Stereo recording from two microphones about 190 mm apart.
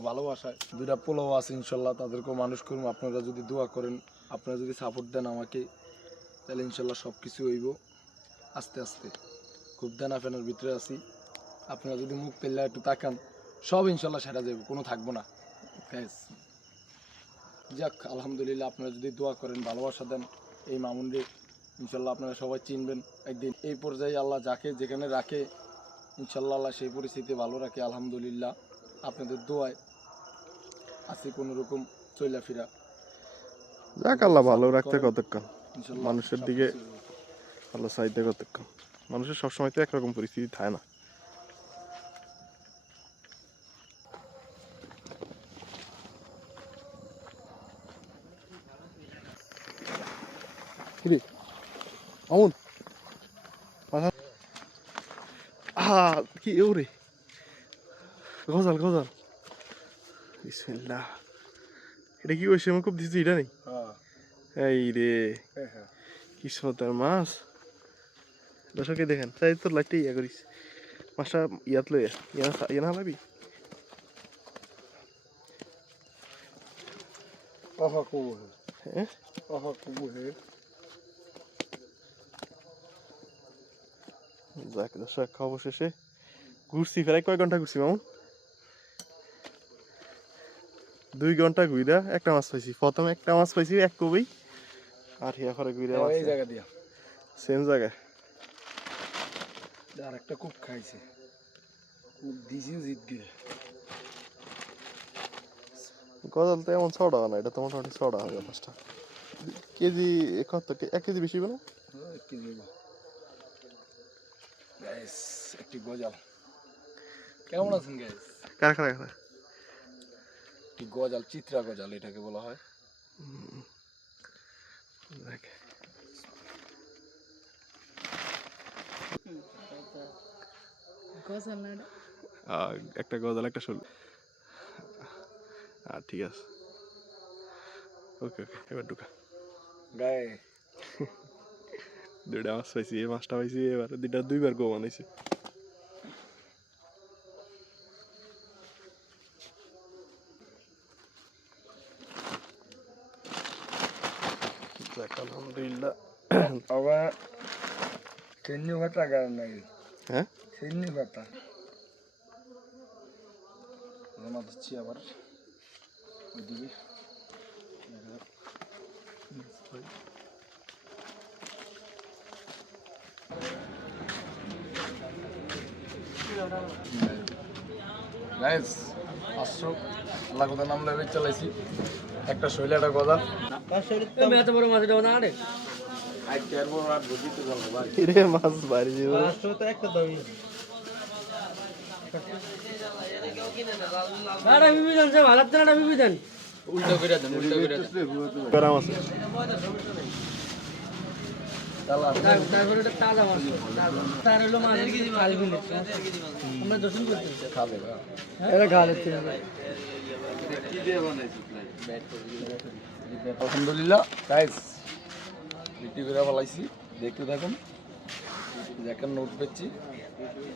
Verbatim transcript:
ভালোবাসায় দুইটা পোলাও আছে ইনশাল্লাহ, তাদেরকেও মানুষ করবো। আপনারা যদি দোয়া করেন, আপনারা যদি সাপোর্ট দেন আমাকে, তাহলে ইনশাল্লাহ সব কিছু হইব আস্তে আস্তে। খুব দেনা ফেনার ভিতরে আছি, আপনারা যদি মুখ পেলে একটু তাকান, সব ইনশাল্লাহ সেটা যাবে, কোনো থাকবো না। যাক আলহামদুলিল্লাহ, আপনারা যদি দোয়া করেন, ভালোবাসা দেন এই মামুনরে, ইনশাল্লাহ আপনারা সবাই চিনবেন একদিন। এই পর্যায়ে আল্লাহ যাকে যেখানে রাখে ইনশাল্লাহ আল্লাহ সেই পরিস্থিতি ভালো রাখে। আলহামদুলিল্লাহ আপনাদের দোয়ায় আছি কোনো রকম চলাফেরা। যাক আল্লাহ ভালো রাখতে কতক্ষণ, মানুষের দিকে ভালো চাইতে কতক্ষণ। মানুষের সবসময় তো একরকম পরিস্থিতি থাকে না। কি ওরে গজাল গজাল বিসমিল্লাহ। এটা কি ওই সময় খুব দিচ্ছি, এটা নেই এই রে কিসমতার মাছ। দর্শকে দেখেন, তাই তোর লাইটটা ইয়া করিস মাছটা ইয়াত লই ইয়া না লাবি। হ্যাঁ যাক দর্শক, অবশেষে ঘুরছি। প্রায় কয় ঘন্টা ঘুরছি মামুন? দুই ঘন্টা ঘুরা একটা মাছ পাইছি। প্রথমে একটা মাছ পাইছি এক কবি, আর হিয়া করে ঘুরে এই জায়গা দিয়া সেম জায়গায় আর একটা খুব খাইছে, খুব দিছিও জিত দিয়ে। গজাল তো এমন ছড়া না, এটা তো মোটামুটি ছড়া হবে মাছটা। কেজি কত? এক কেজি বেশি না? এক কেজি গাইস, একটি গজাল। কেমন আছেন গাইস? কারা কারা কারা? একটি গজাল, চিত্রা গজাল এটাকে বলা হয়। দেখ গজাল না, একটা গজাল একটা শোল। আর ঠিক আছে, ওকে ওকে, এবার ঢুকা গায়ে। দুইটা মাছ পাইছি, এই মাছটা পাইছি এবার দুইটা দুইবার গো বানাইছি। আলহামদুলিল্লাহ আবার চিনি ভাতা গান নাই। হ্যাঁ চিনি ভাতা জমা দিচ্ছি আবার ওইদিকে। গাইস আসছো আল্লাহ কথা নাম লেবে চালাইছি। একটা শৈলে একটা গজাল, তুমি এত বড় মাছ দাও না রে। আই চার বড় রাত বুঝিতে গেল ভাই, রে মাছ বাড়ি যাবে। আসছো তো একটা দাবি আরে বিবিধান সব হালাত না, বিবিধান উল্টো করে দেন, উল্টো করে দেন গরম আছে। তালা তারপরে এটা তাজা মাছ, তার হলো মাছের কেজি ফালগুন আমরা দর্শন করতে খাবে। এরা গালে কি দিয়ে বানাইছি আলহামদুলিল্লাহ গাইস, বিক্রি করে ফেলাইছি। দেখতে থাকুন, দেখেন নোট পেয়েছি।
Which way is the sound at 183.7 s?
50° left (ahead or behind).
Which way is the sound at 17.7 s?
5° left (ahead or behind).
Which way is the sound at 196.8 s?
Centre (ahead or behind).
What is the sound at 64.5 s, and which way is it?
Speech, centre (ahead or behind).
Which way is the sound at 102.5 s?
10° left (ahead or behind).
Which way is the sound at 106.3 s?
20° right (ahead or behind).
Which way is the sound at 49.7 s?
Centre (ahead or behind).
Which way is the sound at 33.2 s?
15° right (ahead or behind).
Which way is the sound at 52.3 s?
25° left (ahead or behind).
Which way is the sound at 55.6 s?
5° right (ahead or behind).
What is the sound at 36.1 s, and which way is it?
Speech, 15° right (ahead or behind).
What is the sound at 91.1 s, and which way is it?
Speech, 15° right (ahead or behind).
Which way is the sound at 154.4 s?
5° left (ahead or behind).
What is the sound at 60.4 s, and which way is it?
Speech, 15° right (ahead or behind).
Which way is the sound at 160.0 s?
15° right (ahead or behind).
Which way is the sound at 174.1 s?
10° right (ahead or behind).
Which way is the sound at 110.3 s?
20° right (ahead or behind).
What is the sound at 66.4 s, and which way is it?
Speech, centre (ahead or behind).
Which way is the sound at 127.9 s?
5° right (ahead or behind).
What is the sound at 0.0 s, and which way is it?
Speech, centre (ahead or behind).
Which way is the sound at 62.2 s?
Centre (ahead or behind).